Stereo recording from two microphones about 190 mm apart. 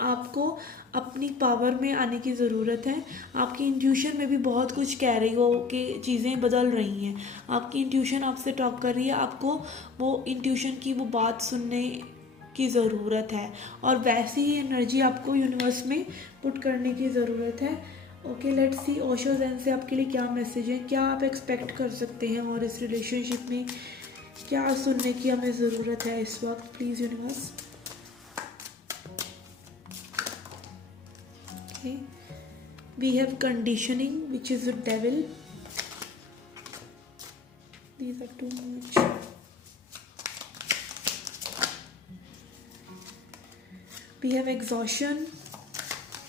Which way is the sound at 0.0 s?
50° right (ahead or behind).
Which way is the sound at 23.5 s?
55° right (ahead or behind).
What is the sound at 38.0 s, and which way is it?
Speech, 55° right (ahead or behind).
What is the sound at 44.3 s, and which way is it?
Speech, 55° right (ahead or behind).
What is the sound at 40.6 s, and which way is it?
Shuffling cards, 20° right (ahead or behind).